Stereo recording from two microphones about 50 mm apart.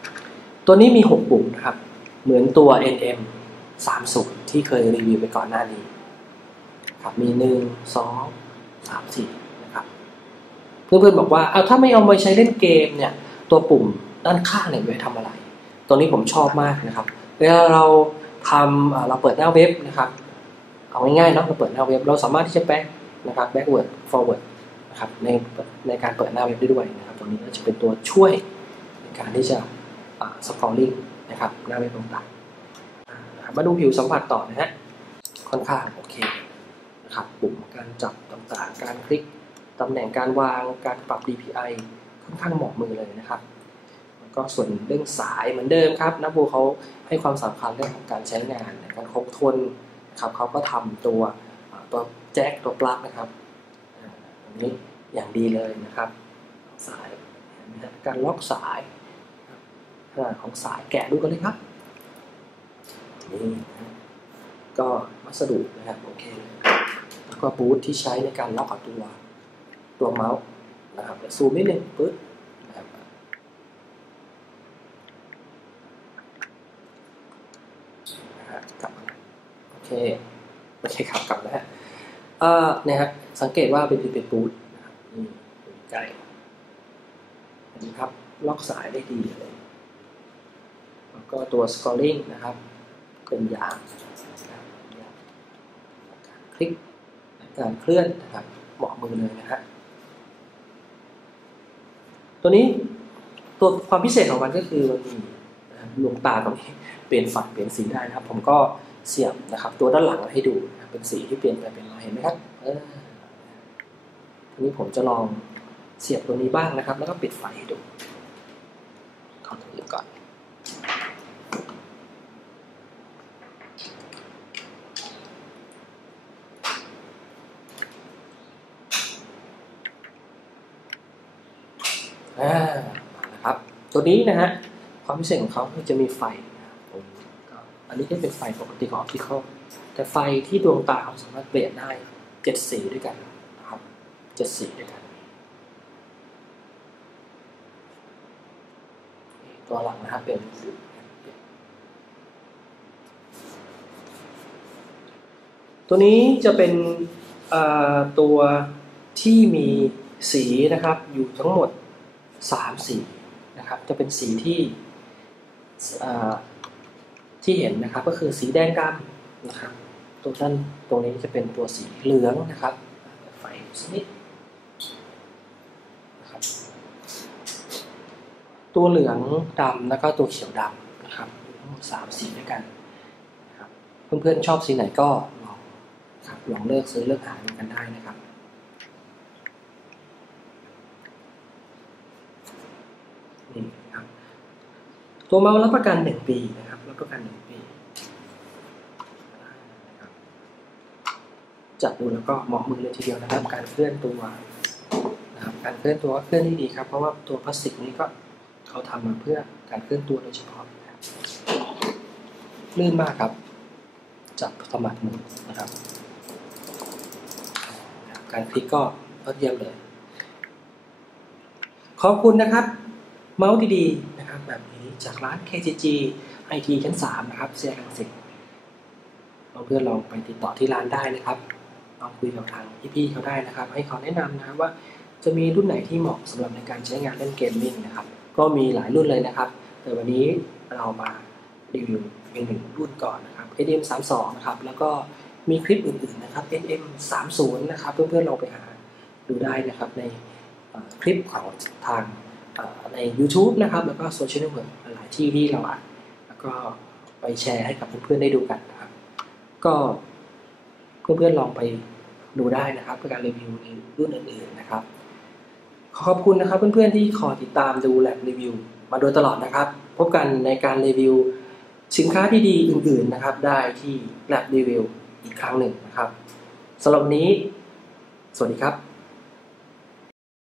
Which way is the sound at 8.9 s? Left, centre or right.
Centre.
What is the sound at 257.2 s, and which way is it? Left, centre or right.
A man's voice, centre.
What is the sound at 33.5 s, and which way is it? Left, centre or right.
Speech, centre.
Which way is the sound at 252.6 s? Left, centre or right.
Centre.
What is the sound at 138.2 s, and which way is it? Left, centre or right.
Speech, centre.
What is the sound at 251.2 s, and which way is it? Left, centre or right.
Speech, left.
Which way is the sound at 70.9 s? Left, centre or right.
Centre.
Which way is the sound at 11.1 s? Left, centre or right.
Left.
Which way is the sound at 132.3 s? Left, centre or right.
Centre.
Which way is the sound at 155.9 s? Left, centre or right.
Centre.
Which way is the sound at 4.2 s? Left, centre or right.
Left.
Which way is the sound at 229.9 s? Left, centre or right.
Centre.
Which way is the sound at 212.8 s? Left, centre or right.
Centre.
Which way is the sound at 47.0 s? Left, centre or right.
Centre.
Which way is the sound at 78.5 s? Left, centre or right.
Centre.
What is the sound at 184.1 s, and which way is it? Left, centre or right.
Speech, centre.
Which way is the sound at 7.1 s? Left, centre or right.
Centre.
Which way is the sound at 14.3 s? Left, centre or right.
Centre.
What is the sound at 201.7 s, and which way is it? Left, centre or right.
Speech, centre.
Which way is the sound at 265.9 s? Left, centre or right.
Centre.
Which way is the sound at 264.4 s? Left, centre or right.
Centre.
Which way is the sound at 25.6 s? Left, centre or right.
Left.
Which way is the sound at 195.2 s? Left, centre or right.
Centre.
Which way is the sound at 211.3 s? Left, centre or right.
Centre.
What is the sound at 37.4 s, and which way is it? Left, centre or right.
Speech, centre.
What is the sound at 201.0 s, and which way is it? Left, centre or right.
Tick-tock, centre.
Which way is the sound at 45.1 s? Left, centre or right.
Centre.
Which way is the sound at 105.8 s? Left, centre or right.
Centre.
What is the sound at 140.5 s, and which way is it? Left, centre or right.
Speech, centre.